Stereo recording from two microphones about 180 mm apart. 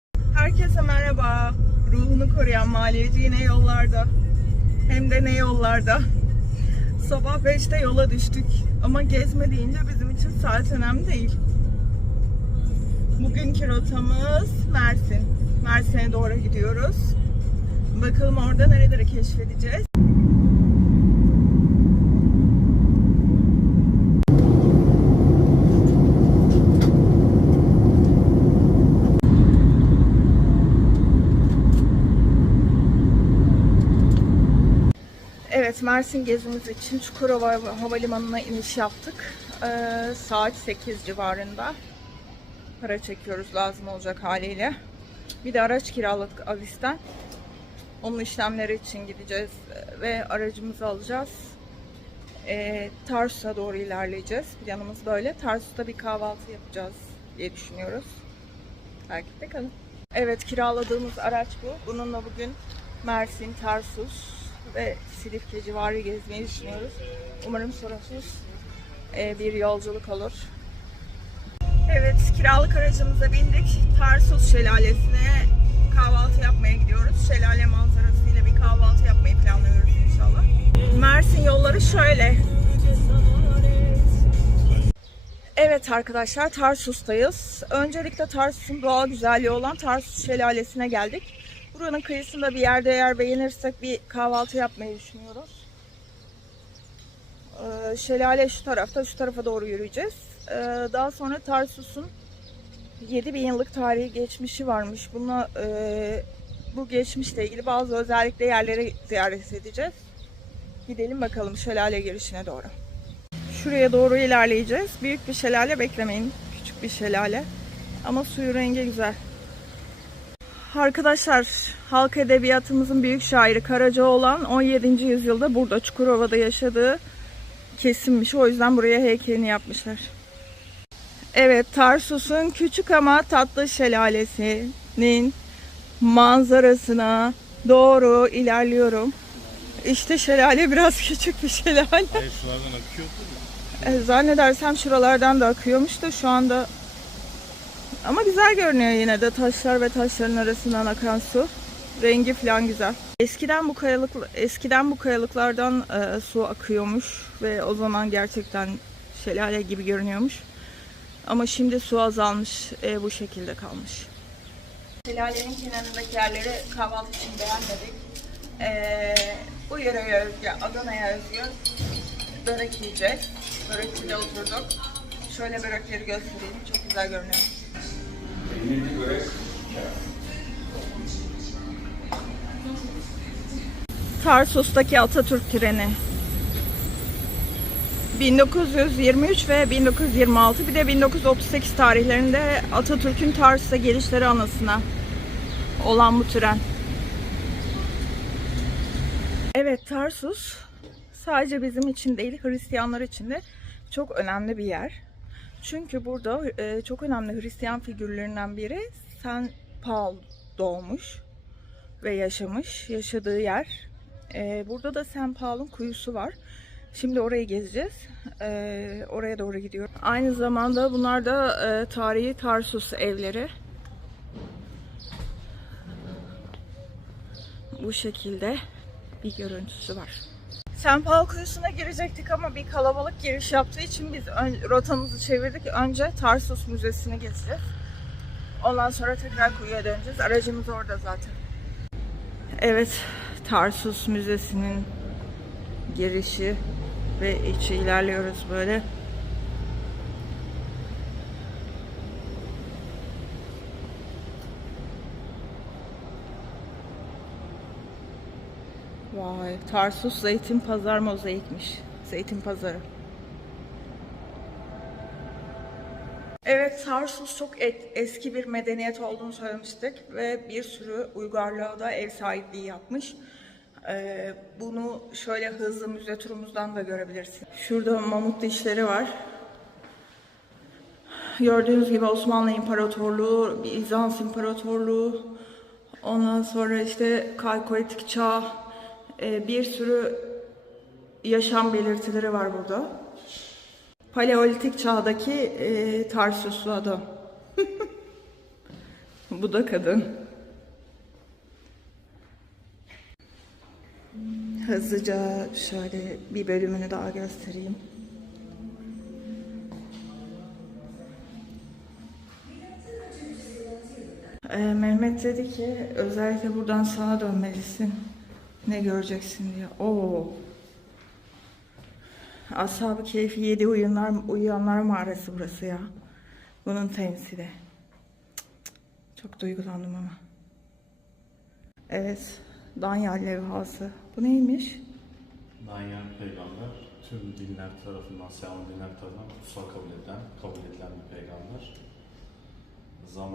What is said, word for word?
Herkese merhaba. Ruhunu koruyan maliyeci yine yollarda. Hem de ne yollarda. Sabah beşte yola düştük. Ama gezme deyince bizim için saat önemli değil. Bugünkü rotamız Mersin. Mersin'e doğru gidiyoruz. Bakalım orada nereleri keşfedeceğiz. Evet, Mersin gezimiz için Çukurova Havalimanı'na iniş yaptık. Ee, saat sekiz civarında. Para çekiyoruz lazım olacak haliyle. Bir de araç kiraladık Avis'ten. Onun işlemleri için gideceğiz ve aracımızı alacağız. Ee, Tarsus'a doğru ilerleyeceğiz. Planımız böyle. Tarsus'ta bir kahvaltı yapacağız diye düşünüyoruz. Takipte kalın. Evet, kiraladığımız araç bu. Bununla bugün Mersin, Tarsus ve Silifke civarı gezmeyi düşünüyoruz. Umarım sorunsuz bir yolculuk olur. Evet, kiralık aracımıza bindik. Tarsus Şelalesi'ne kahvaltı yapmaya gidiyoruz. Şelale manzarasıyla bir kahvaltı yapmayı planlıyoruz inşallah. Mersin yolları şöyle. Evet arkadaşlar, Tarsus'tayız. Öncelikle Tarsus'un doğal güzelliği olan Tarsus Şelalesi'ne geldik. Buranın kıyısında bir yerde eğer beğenirsek bir kahvaltı yapmayı düşünüyoruz. Ee, şelale şu tarafta, şu tarafa doğru yürüyeceğiz. Ee, daha sonra Tarsus'un yedi bin yıllık tarihi geçmişi varmış. Buna, e, bu geçmişle ilgili bazı özellikle yerleri ziyaret edeceğiz. Gidelim bakalım şelale girişine doğru. Şuraya doğru ilerleyeceğiz. Büyük bir şelale beklemeyin. Küçük bir şelale. Ama suyu rengi güzel. Arkadaşlar, halk edebiyatımızın büyük şairi Karacaoğlan on yedinci yüzyılda burada Çukurova'da yaşadığı kesinmiş. O yüzden buraya heykelini yapmışlar. Evet, Tarsus'un küçük ama tatlı şelalesinin manzarasına doğru ilerliyorum. İşte şelale biraz küçük bir şelale. Hayır, şuralardan akıyordu mu? E, zannedersem şuralardan da akıyormuş da şu anda. Ama güzel görünüyor yine de, taşlar ve taşların arasından akan su. Rengi falan güzel. Eskiden bu kayalık eskiden bu kayalıklardan e, su akıyormuş ve o zaman gerçekten şelale gibi görünüyormuş. Ama şimdi su azalmış, e, bu şekilde kalmış. Şelalenin kenarındaki yerleri kahvaltı için beğenmedik. E, bu yere özgü, Adana'ya özgü börek yiyeceğiz. Börekçide oturduk. Şöyle börekleri göstereyim. Çok güzel görünüyor. Peynirli börek. Tarsus'taki Atatürk treni. bin dokuz yüz yirmi üç ve bin dokuz yüz yirmi altı, bir de bin dokuz yüz otuz sekiz tarihlerinde Atatürk'ün Tarsus'a gelişleri anısına olan bu tren. Evet, Tarsus sadece bizim için değil, Hristiyanlar için de çok önemli bir yer. Çünkü burada e, çok önemli Hristiyan figürlerinden biri Saint Paul doğmuş ve yaşamış, yaşadığı yer. E, burada da Saint Paul'un kuyusu var. Şimdi orayı gezeceğiz. E, oraya doğru gidiyorum. Aynı zamanda bunlar da e, tarihi Tarsus evleri. Bu şekilde bir görüntüsü var. Saint Paul kuyusuna girecektik ama bir kalabalık giriş yaptığı için biz ön, rotamızı çevirdik. Önce Tarsus Müzesi'ni gezeceğiz. Ondan sonra tekrar kuyuya döneceğiz. Aracımız orada zaten. Evet, Tarsus Müzesi'nin girişi ve içi, ilerliyoruz böyle. Vay, Tarsus Zeytin Pazar mozaikmiş. Zeytin Pazarı. Evet, Tarsus çok et, eski bir medeniyet olduğunu söylemiştik ve bir sürü uygarlığa da ev sahipliği yapmış. Ee, bunu şöyle hızlı müze turumuzdan da görebilirsin. Şurada mamut dişleri var. Gördüğünüz gibi Osmanlı İmparatorluğu, Bizans İmparatorluğu, ondan sonra işte Kalkolitik Çağ, e, bir sürü yaşam belirtileri var burada. Paleolitik çağdaki e, Tarsuslu adam. Bu da kadın. Hızlıca şöyle bir bölümünü daha göstereyim. Ee, Mehmet dedi ki özellikle buradan sağa dönmelisin. Ne göreceksin diye. Oo. Ashab-ı Keyfi yedi uyuyanlar, uyuyanlar mağarası burası ya. Bunun temsili. Çok duygulandım ama. Evet. Danyal levhası. Bu neymiş? Danyal peygamber tüm dinler tarafından, Siyah dinler tarafından kutsal kabul edilen, kabul edilen bir peygamber. Zaman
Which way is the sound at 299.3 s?
10° left (ahead or behind).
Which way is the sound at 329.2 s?
5° left (ahead or behind).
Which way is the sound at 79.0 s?
Centre (ahead or behind).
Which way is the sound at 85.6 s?
5° right (ahead or behind).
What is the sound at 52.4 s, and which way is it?
Speech, centre (ahead or behind).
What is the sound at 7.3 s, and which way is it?
Speech, centre (ahead or behind).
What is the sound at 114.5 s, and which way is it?
Speech, 5° left (ahead or behind).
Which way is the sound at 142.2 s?
85° left.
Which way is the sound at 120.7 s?
10° left (ahead or behind).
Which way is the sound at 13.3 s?
Centre (ahead or behind).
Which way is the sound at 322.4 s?
10° left (ahead or behind).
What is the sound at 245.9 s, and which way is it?
Speech, 15° left (ahead or behind).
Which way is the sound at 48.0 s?
5° left (ahead or behind).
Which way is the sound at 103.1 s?
5° right (ahead or behind).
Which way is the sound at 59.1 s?
Centre (ahead or behind).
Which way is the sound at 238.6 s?
10° left (ahead or behind).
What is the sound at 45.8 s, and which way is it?
Speech, 5° left (ahead or behind).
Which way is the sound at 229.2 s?
10° left (ahead or behind).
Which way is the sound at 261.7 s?
20° left (ahead or behind).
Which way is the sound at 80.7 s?
5° left (ahead or behind).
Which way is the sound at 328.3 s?
5° left (ahead or behind).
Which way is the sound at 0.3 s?
5° left (ahead or behind).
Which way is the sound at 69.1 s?
5° right (ahead or behind).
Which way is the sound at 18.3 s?
Centre (ahead or behind).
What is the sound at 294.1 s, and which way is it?
A woman's voice, 10° left (ahead or behind).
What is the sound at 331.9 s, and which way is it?
Speech, 20° left (ahead or behind).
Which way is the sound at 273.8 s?
5° left (ahead or behind).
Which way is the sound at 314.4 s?
10° left (ahead or behind).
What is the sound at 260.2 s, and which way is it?
Speech, 30° left (ahead or behind).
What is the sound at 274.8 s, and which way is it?
A man's voice, centre (ahead or behind).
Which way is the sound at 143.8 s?
Centre (ahead or behind).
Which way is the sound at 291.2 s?
5° left (ahead or behind).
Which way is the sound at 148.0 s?
10° left (ahead or behind).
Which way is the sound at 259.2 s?
15° left (ahead or behind).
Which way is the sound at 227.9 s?
10° left (ahead or behind).